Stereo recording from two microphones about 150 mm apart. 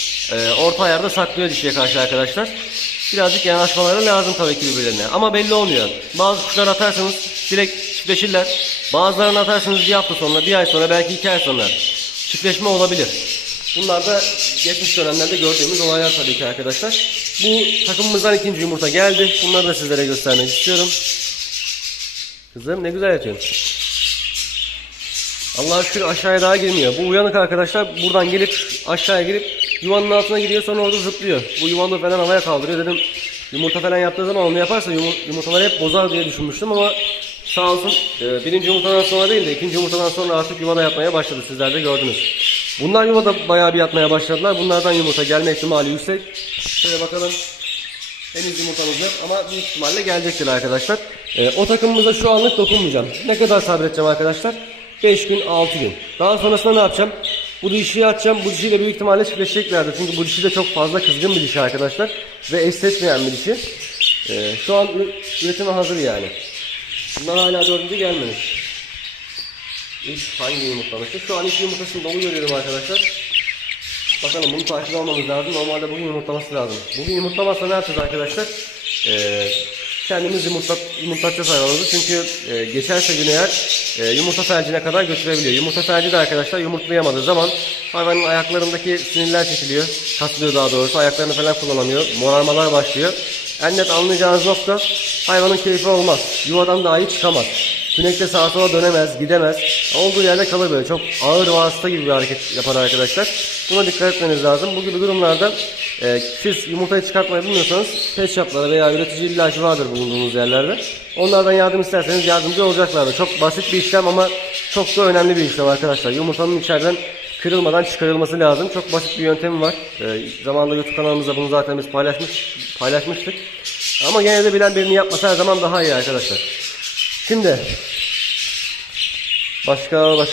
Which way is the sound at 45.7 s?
35° right (ahead or behind).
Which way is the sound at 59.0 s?
25° right (ahead or behind).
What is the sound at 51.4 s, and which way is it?
A man's voice, 40° right (ahead or behind).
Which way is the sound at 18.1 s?
5° right (ahead or behind).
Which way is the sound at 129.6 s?
10° right (ahead or behind).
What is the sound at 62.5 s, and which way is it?
Speech, 20° right (ahead or behind).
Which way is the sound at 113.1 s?
10° right (ahead or behind).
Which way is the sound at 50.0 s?
15° right (ahead or behind).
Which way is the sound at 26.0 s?
10° right (ahead or behind).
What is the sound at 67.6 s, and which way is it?
Speech, 10° left (ahead or behind).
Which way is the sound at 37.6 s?
5° left (ahead or behind).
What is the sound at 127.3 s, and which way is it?
A man's voice, 20° right (ahead or behind).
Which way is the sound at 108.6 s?
35° right (ahead or behind).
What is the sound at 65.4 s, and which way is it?
Speech, 15° right (ahead or behind).